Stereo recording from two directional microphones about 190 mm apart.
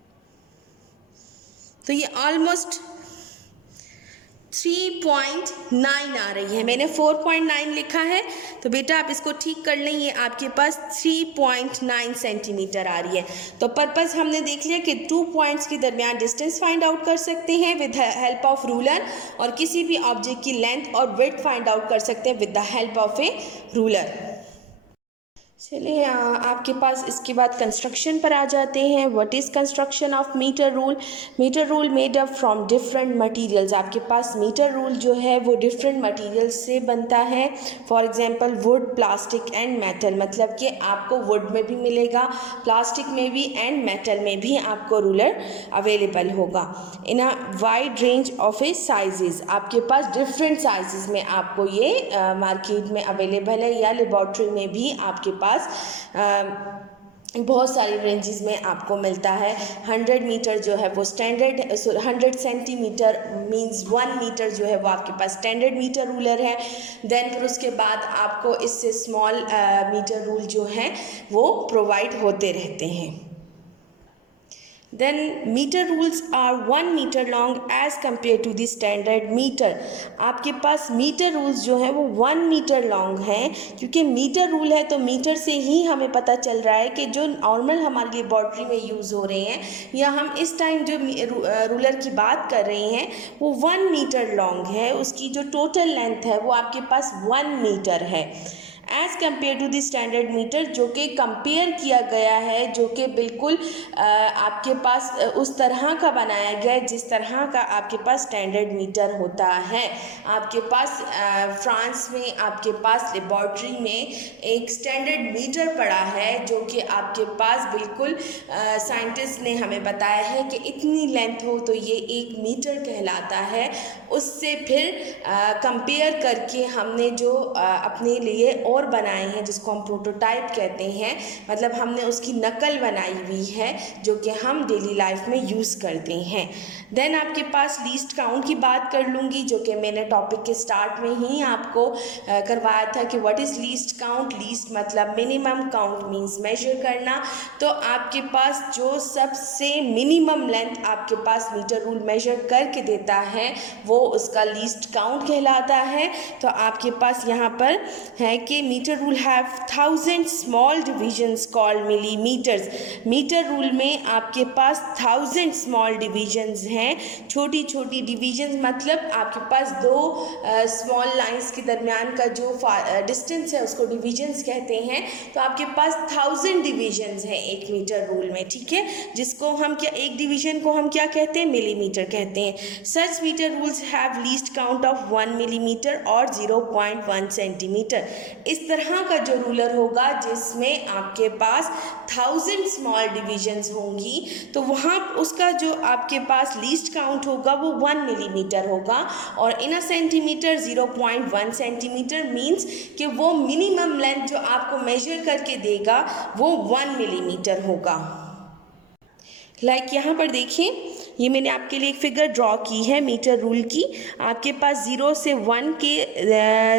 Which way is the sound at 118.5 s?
50° right (ahead or behind).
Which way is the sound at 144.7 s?
45° right (ahead or behind).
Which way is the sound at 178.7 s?
45° right (ahead or behind).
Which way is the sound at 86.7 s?
30° right (ahead or behind).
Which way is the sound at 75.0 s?
45° right (ahead or behind).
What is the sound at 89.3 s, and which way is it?
A woman's voice, 45° right (ahead or behind).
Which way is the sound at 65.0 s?
40° right (ahead or behind).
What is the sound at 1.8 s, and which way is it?
A woman's voice, 55° right (ahead or behind).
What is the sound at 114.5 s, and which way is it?
A woman's voice, 50° right (ahead or behind).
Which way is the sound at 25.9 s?
40° right (ahead or behind).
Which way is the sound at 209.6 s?
35° right (ahead or behind).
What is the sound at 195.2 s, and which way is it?
A woman's voice, 45° right (ahead or behind).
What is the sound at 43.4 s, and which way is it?
Speech, 35° right (ahead or behind).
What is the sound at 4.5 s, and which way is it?
A woman's voice, 65° right (ahead or behind).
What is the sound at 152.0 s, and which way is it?
A woman's voice, 40° right (ahead or behind).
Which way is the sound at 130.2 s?
45° right (ahead or behind).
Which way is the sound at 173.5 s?
40° right (ahead or behind).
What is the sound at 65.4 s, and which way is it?
A woman's voice, 40° right (ahead or behind).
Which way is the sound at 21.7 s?
35° right (ahead or behind).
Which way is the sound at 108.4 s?
35° right (ahead or behind).